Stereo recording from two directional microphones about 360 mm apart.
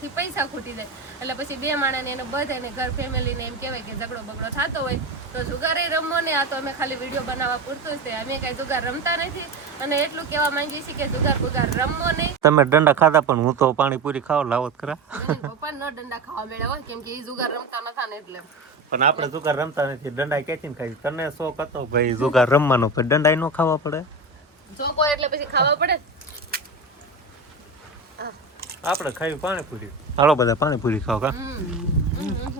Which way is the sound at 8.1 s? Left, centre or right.
Centre.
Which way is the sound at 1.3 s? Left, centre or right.
Centre.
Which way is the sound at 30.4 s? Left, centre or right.
Centre.